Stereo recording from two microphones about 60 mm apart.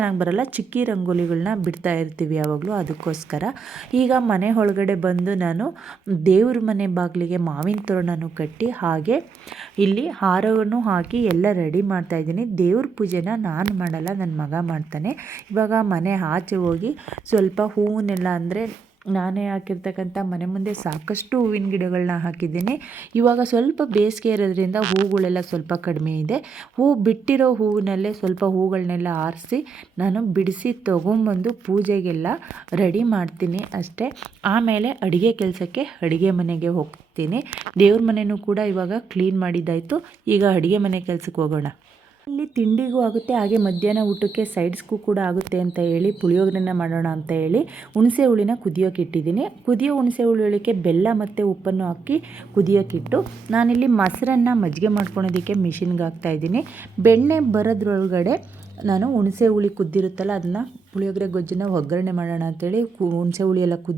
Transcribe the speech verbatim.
ಚೆನ್ನಾಗಿ ಬರಲ್ಲ, ಚಿಕ್ಕಿ ರಂಗೋಲಿಗಳನ್ನ ಬಿಡ್ತಾ ಇರ್ತೀವಿ ಯಾವಾಗಲೂ, ಅದಕ್ಕೋಸ್ಕರ. ಈಗ ಮನೆ ಒಳಗಡೆ ಬಂದು ನಾನು ದೇವ್ರ ಮನೆ ಬಾಗಿಲಿಗೆ ಮಾವಿನ ತೋರಣನೂ ಕಟ್ಟಿ ಹಾಗೆ ಇಲ್ಲಿ ಹಾರವನ್ನು ಹಾಕಿ ಎಲ್ಲ ರೆಡಿ ಮಾಡ್ತಾಯಿದ್ದೀನಿ. ದೇವ್ರ ಪೂಜೆನ ನಾನು ಮಾಡಲ್ಲ, ನನ್ನ ಮಗ ಮಾಡ್ತಾನೆ. ಇವಾಗ ಮನೆ ಆಚೆ ಹೋಗಿ ಸ್ವಲ್ಪ ಹೂವನ್ನೆಲ್ಲ ಅಂದರೆ ನಾನೇ ಹಾಕಿರ್ತಕ್ಕಂಥ ಮನೆ ಮುಂದೆ ಸಾಕಷ್ಟು ಹೂವಿನ ಗಿಡಗಳನ್ನ ಹಾಕಿದ್ದೀನಿ. ಇವಾಗ ಸ್ವಲ್ಪ ಬೇಸಿಗೆ ಇರೋದ್ರಿಂದ ಹೂಗಳೆಲ್ಲ ಸ್ವಲ್ಪ ಕಡಿಮೆ ಇದೆ. ಹೂ ಬಿಟ್ಟಿರೋ ಹೂವಿನಲ್ಲೇ ಸ್ವಲ್ಪ ಹೂಗಳನ್ನೆಲ್ಲ ಆರಿಸಿ ನಾನು ಬಿಡಿಸಿ ತೊಗೊಂಬಂದು ಪೂಜೆಗೆಲ್ಲ ರೆಡಿ ಮಾಡ್ತೀನಿ ಅಷ್ಟೇ. ಆಮೇಲೆ ಅಡುಗೆ ಕೆಲಸಕ್ಕೆ ಅಡುಗೆ ಮನೆಗೆ ಹೋಗ್ತೀನಿ. ದೇವ್ರ ಮನೆಯೂ ಕೂಡ ಇವಾಗ ಕ್ಲೀನ್ ಮಾಡಿದ್ದಾಯಿತು. ಈಗ ಅಡುಗೆ ಮನೆ ಕೆಲಸಕ್ಕೆ ಹೋಗೋಣ. ಇಲ್ಲಿ ತಿಂಡಿಗೂ ಆಗುತ್ತೆ, ಹಾಗೆ ಮಧ್ಯಾಹ್ನ ಊಟಕ್ಕೆ ಸೈಡ್ಸ್ಗೂ ಕೂಡ ಆಗುತ್ತೆ ಅಂತ ಹೇಳಿ ಪುಳಿಯೋಗರೆನ ಮಾಡೋಣ ಅಂತ ಹೇಳಿ ಹುಣಸೆ ಹುಳಿನ ಕುದಿಯೋಕೆ ಇಟ್ಟಿದ್ದೀನಿ. ಕುದಿಯೋ ಹುಣಸೆ ಹುಳಿಯೊಳಕ್ಕೆ ಬೆಲ್ಲ ಮತ್ತು ಉಪ್ಪನ್ನು ಹಾಕಿ ಕುದಿಯೋಕ್ಕಿಟ್ಟು ನಾನಿಲ್ಲಿ ಮೊಸರನ್ನ ಮಜ್ಜಿಗೆ ಮಾಡ್ಕೊಳೋದಕ್ಕೆ ಮಿಷಿನ್ಗೆ ಹಾಕ್ತಾಯಿದ್ದೀನಿ. ಬೆಣ್ಣೆ ಬರೋದ್ರೊಳಗಡೆ ನಾನು ಹುಣಸೆ ಹುಳಿ ಕುದ್ದಿರುತ್ತಲ್ಲ ಅದನ್ನು ಪುಳಿಯೋಗರೆ ಗೊಜ್ಜನ್ನು ಒಗ್ಗರಣೆ ಮಾಡೋಣ ಅಂತೇಳಿ ಹುಣಸೆ ಹುಳಿ ಎಲ್ಲ ಕುದ್ದು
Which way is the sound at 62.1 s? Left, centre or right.
Right.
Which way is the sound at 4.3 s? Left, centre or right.
Right.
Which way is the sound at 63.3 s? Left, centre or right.
Right.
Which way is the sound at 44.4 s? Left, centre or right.
Right.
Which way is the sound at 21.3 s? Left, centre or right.
Right.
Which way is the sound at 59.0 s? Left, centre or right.
Right.